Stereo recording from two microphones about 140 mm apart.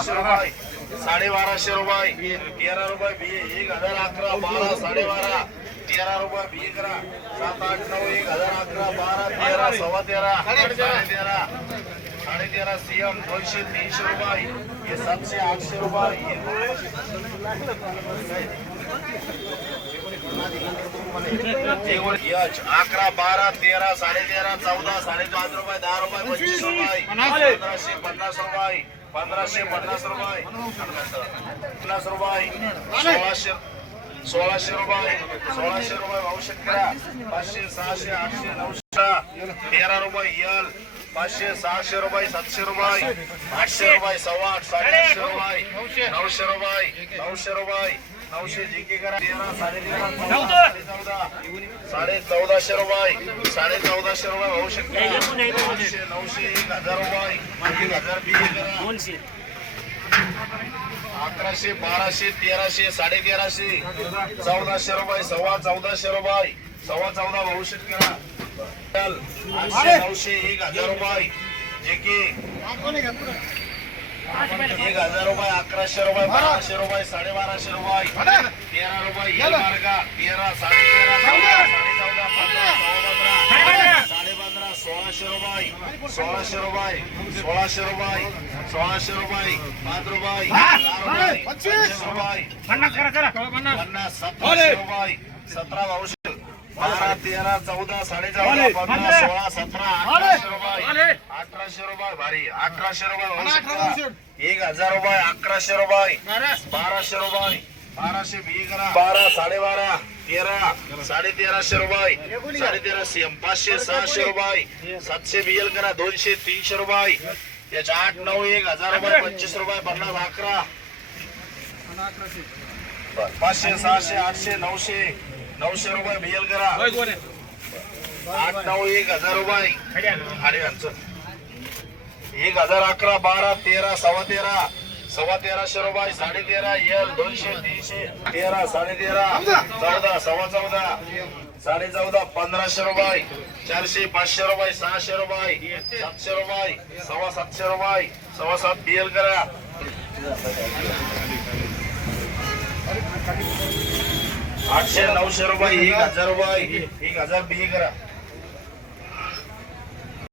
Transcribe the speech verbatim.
साडे बाराशे रुपये तेरा रुपये बी एक हजार अकरा बारा साडे बारा तेरा रुपये बी करा सात आठ नऊ एक हजार अकरा बारा तेरा सव्वा तेरा साडे तेरा साडे तेरा सीएम दोनशे तीनशे रुपये हे सातशे आठशे रुपये अकरा बारा तेरा साडे तेरा चौदा साडे पाच रुपये दहा रुपये पंचवीस रुपये पंधराशे पन्नास रुपये पंधराशे पन्नास रुपये पन्नास रुपये सोळाशे सोळाशे रुपये सोळाशे रुपये भाऊ शेतकऱ्या पाचशे सहाशे आठशे नऊशे तेरा रुपये यल पाचशे सहाशे रुपये सातशे रुपये आठशे रुपये सव्वा आठ साडेआठशे रुपये नऊशे रुपये नऊशे रुपये नऊशे जिके करा तेरा साडे तेरा चौदा साडे चौदाशे रुपये साडे चौदाशे रुपये भाऊ शेतकऱ्या नऊशे एक हजार रुपये एक हजार बी करा अकराशे बाराशे तेराशे साडे तेराशे चौदाशे रुपये सव्वा चौदाशे रुपये सव्वा चौदा भाऊ शेतकऱ्या आठशे नऊशे एक हजार रुपये जे की एक हजार रुपये अकराशे रुपये बाराशे रुपये साडे बाराशे रुपये तेरा रुपये मार्गा तेरा साडे तेरा साडे चौदा पंधरा पंधरा साडे पंधरा सोळाशे रुपये सोळाशे रुपये सोळाशे रुपये सोळाशे रुपये पाच रुपये दहा रुपये पंचवीस रुपये पन्नास सतराशे रुपये सतरा भाऊ बारा तेरा चौदा साडे चौदा पंधरा सोळा सतरा अठराशे रुपये अठराशे रुपये भारी अठराशे रुपये एक हजार रुपये अकराशे रुपये बाराशे रुपये बाराशे बी करा बारा साडे बारा तेरा साडे तेराशे रुपये साडे तेराशे पाचशे सहाशे रुपये सातशे बियल करा दोनशे तीनशे रुपये त्याच्या आठ नऊ एक हजार रुपये पंचवीस रुपये पन्नास अकरा पाचशे सहाशे आठशे नऊशे नऊशे रुपये बियल करा आठ नऊ एक हजार रुपये एक हजार अकरा बारा तेरा सव्वा तेरा सव्वा तेराशे रुपये साडे तेरा यल दोनशे तीनशे तेरा साडे तेरा चौदा सव्वा चौदा साडे चौदा पंधराशे रुपये चारशे पाचशे रुपये सहाशे रुपये सातशे रुपये सव्वा सातशे रुपये सव्वा सात बियल करा आठशे नऊशे रुपये एक हजार रुपये एक हजार बी करा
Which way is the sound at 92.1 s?
15° left (ahead or behind).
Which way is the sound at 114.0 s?
Centre (ahead or behind).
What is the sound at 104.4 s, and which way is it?
Speech, 10° right (ahead or behind).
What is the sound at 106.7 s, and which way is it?
Speech, 10° left (ahead or behind).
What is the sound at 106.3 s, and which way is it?
A man's voice, 10° right (ahead or behind).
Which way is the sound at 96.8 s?
Centre (ahead or behind).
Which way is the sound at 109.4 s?
5° right (ahead or behind).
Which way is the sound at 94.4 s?
50° left (ahead or behind).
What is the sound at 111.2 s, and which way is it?
Speech, 5° right (ahead or behind).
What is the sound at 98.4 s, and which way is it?
Speech, 15° left (ahead or behind).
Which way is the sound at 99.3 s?
Centre (ahead or behind).